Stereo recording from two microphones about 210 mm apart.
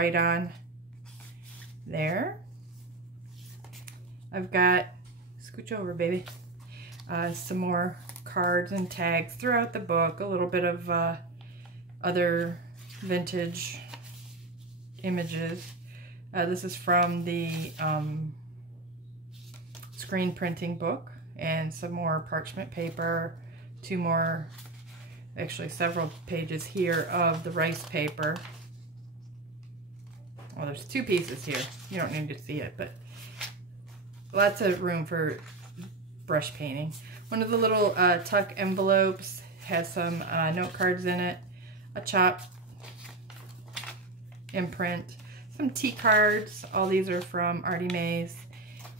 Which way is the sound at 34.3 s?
50° right (ahead or behind).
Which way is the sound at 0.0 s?
45° right (ahead or behind).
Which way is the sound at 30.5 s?
50° right (ahead or behind).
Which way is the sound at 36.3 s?
45° right (ahead or behind).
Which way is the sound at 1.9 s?
45° right (ahead or behind).